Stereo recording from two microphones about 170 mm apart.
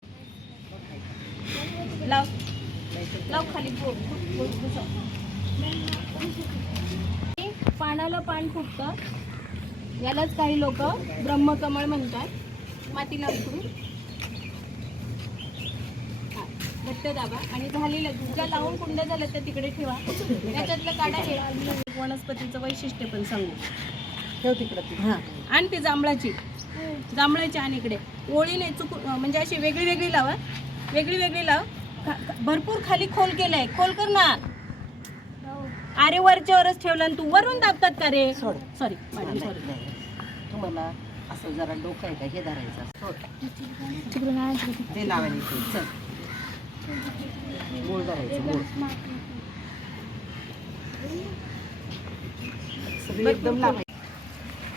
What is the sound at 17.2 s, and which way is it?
Speech, 5° right (ahead or behind).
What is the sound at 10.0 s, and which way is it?
A woman's voice, 15° right (ahead or behind).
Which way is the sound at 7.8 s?
15° right (ahead or behind).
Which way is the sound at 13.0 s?
Centre (ahead or behind).